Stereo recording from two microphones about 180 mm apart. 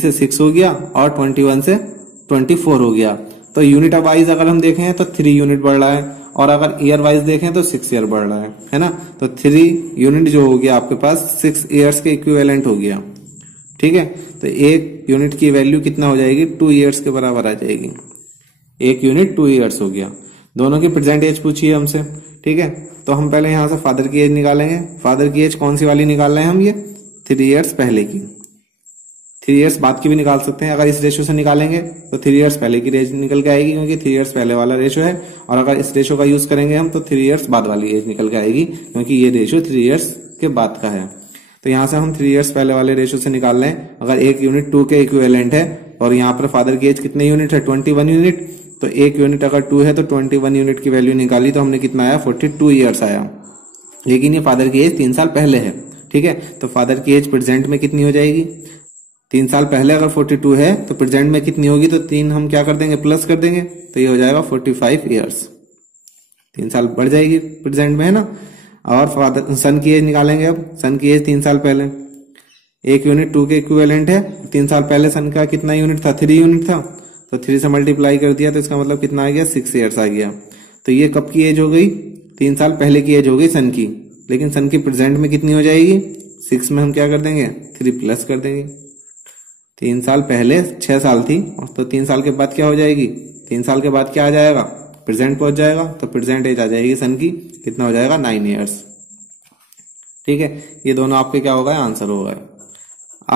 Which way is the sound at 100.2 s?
40° right (ahead or behind).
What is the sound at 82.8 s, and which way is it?
A man's voice, 45° right (ahead or behind).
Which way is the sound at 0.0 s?
40° right (ahead or behind).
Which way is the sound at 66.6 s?
45° right (ahead or behind).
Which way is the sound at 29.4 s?
40° right (ahead or behind).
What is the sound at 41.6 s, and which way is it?
A man's voice, 40° right (ahead or behind).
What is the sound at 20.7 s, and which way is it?
A man's voice, 35° right (ahead or behind).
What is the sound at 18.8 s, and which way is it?
A man's voice, 35° right (ahead or behind).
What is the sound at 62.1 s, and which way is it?
A man's voice, 45° right (ahead or behind).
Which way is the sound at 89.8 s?
45° right (ahead or behind).